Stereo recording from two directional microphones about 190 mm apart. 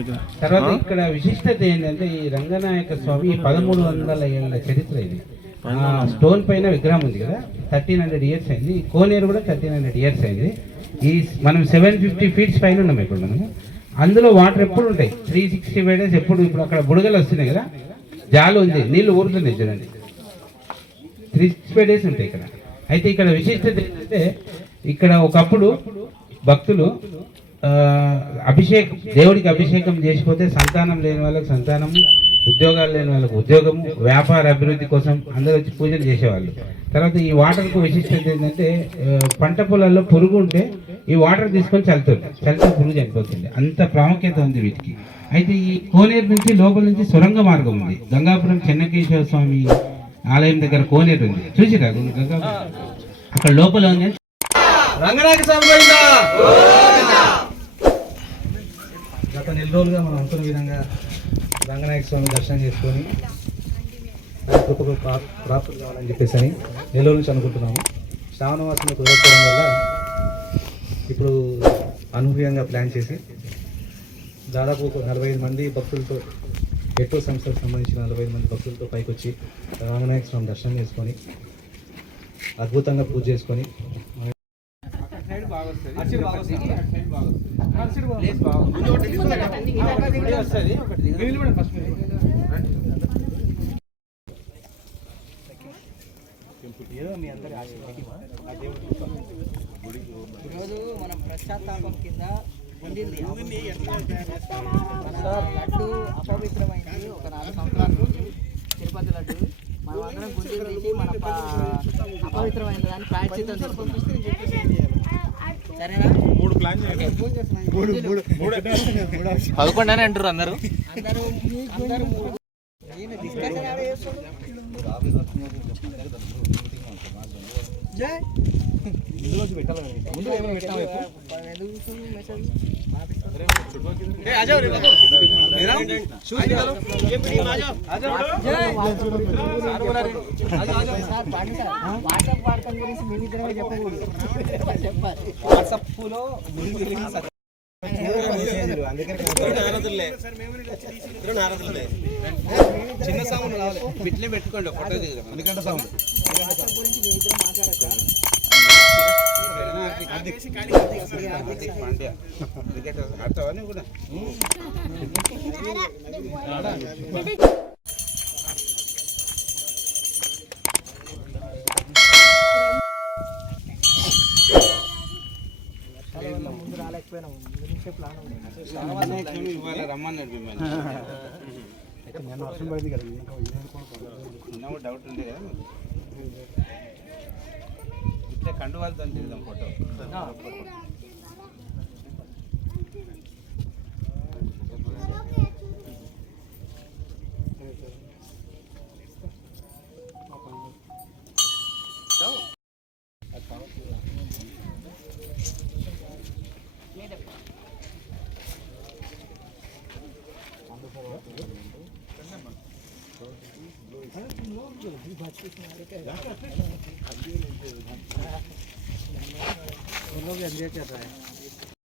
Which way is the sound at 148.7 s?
45° right (ahead or behind).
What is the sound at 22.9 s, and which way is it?
A man's voice, 25° left (ahead or behind).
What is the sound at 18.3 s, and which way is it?
A man's voice, 25° left (ahead or behind).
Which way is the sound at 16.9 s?
35° left (ahead or behind).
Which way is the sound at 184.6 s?
10° right (ahead or behind).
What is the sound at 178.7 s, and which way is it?
Speech, 20° right (ahead or behind).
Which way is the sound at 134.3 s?
60° right (ahead or behind).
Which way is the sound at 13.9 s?
25° left (ahead or behind).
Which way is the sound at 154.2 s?
20° right (ahead or behind).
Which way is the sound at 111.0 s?
10° right (ahead or behind).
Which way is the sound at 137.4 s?
Centre (ahead or behind).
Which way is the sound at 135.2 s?
40° right (ahead or behind).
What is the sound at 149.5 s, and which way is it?
Speech, 65° right (ahead or behind).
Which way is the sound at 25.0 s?
25° left (ahead or behind).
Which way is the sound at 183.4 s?
20° right (ahead or behind).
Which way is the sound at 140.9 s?
30° right (ahead or behind).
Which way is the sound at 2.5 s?
20° left (ahead or behind).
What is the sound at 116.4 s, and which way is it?
Speech, 25° left (ahead or behind).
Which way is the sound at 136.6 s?
20° right (ahead or behind).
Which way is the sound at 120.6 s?
60° right (ahead or behind).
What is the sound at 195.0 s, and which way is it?
Children playing, 15° right (ahead or behind).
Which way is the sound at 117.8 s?
50° right (ahead or behind).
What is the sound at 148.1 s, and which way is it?
Chatter, 65° right (ahead or behind).